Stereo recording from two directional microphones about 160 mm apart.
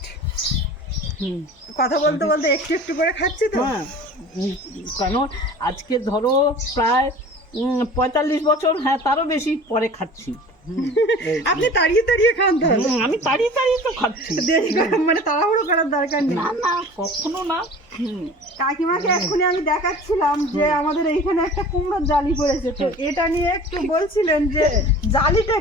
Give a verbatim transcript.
কথা বলতে বলতে একটু একটু করে খাচ্ছি তো। হ্যাঁ, কারণ আজকে ধরো প্রায় পঁয়তাল্লিশ বছর, হ্যাঁ তারও বেশি পরে খাচ্ছি। আপনি তাড়িয়ে তাড়িয়ে খান তাহলে? আমি তাড়িয়ে তাড়িয়ে তো খাচ্ছি, মানে তাড়াহুড়ো করার দরকার নেই। না না, কখনো না। কাকিমাকে এক্ষুনি আমি দেখাচ্ছিলাম যে আমাদের এইখানে একটা কুমড়োর জালি পড়েছে, তো এটা নিয়ে একটু বলছিলেন যে জালিটা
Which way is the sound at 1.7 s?
85° left.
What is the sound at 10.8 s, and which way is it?
Speech, 90° left.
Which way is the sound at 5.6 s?
25° left (ahead or behind).